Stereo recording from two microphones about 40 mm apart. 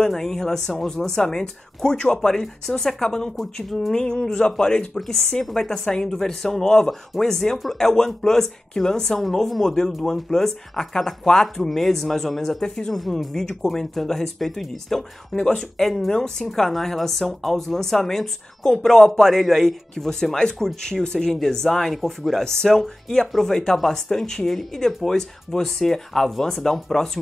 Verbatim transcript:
em relação aos lançamentos, curte o aparelho, senão você acaba não curtindo nenhum dos aparelhos, porque sempre vai estar saindo versão nova. Um exemplo é o OnePlus, que lança um novo modelo do OnePlus a cada quatro meses, mais ou menos. Até fiz um, um vídeo comentando a respeito disso. Então, o negócio é não se encanar em relação aos lançamentos, comprar o aparelho aí que você mais curtiu, seja em design, configuração, e aproveitar bastante ele, e depois você avança, dá um próximo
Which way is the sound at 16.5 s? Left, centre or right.
Centre.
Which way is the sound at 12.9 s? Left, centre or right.
Centre.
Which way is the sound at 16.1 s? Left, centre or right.
Centre.